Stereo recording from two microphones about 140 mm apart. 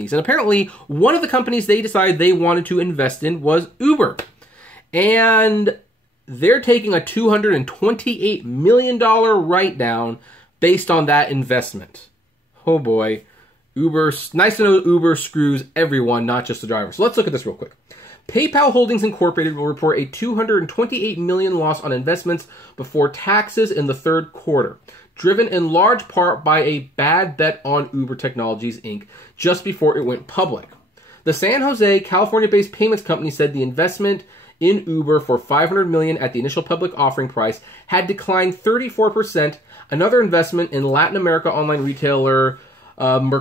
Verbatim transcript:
And apparently, one of the companies they decided they wanted to invest in was Uber. And they're taking a two hundred twenty-eight million dollars write-down based on that investment. Oh boy. Uber, nice to know Uber screws everyone, not just the driver. So let's look at this real quick. PayPal Holdings Incorporated will report a two hundred twenty-eight million dollars loss on investments before taxes in the third quarter, driven in large part by a bad bet on Uber Technologies, Incorporated just before it went public. The San Jose, California-based payments company said the investment in Uber for five hundred million dollars at the initial public offering price had declined thirty-four percent. Another investment in Latin America online retailer uh,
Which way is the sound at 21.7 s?
20° left (ahead or behind).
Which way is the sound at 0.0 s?
10° left (ahead or behind).